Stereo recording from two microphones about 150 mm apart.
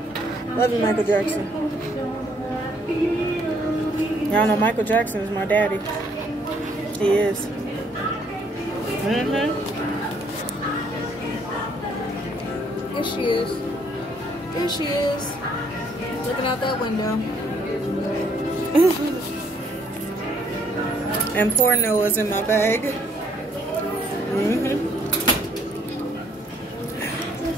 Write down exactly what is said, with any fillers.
Love you, Michael Jackson. Y'all know Michael Jackson is my daddy. He is. Mm-hmm. There she is. There she is. Looking out that window. And poor Noah's in my bag. Mm-hmm.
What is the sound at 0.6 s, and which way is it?
A man's voice, 15° left (ahead or behind).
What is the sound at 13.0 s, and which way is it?
Speech, 35° left (ahead or behind).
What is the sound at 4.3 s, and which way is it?
A man's voice, 10° left (ahead or behind).